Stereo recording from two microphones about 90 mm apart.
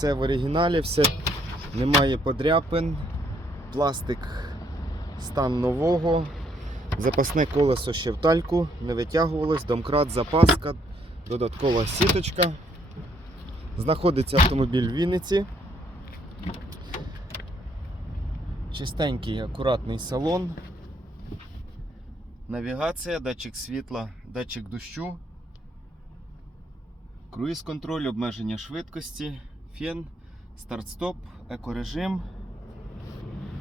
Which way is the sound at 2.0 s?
55° right (ahead or behind).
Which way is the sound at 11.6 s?
70° right (ahead or behind).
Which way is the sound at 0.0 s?
55° right (ahead or behind).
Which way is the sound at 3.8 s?
50° right (ahead or behind).